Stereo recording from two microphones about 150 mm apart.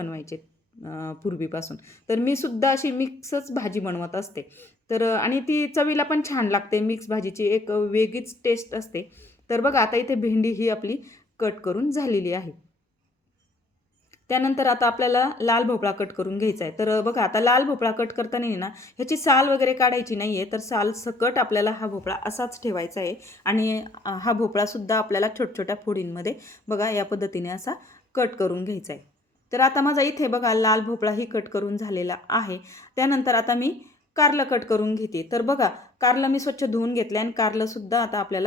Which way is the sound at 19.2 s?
20° left (ahead or behind).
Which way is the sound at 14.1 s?
20° left (ahead or behind).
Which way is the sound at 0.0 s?
20° left (ahead or behind).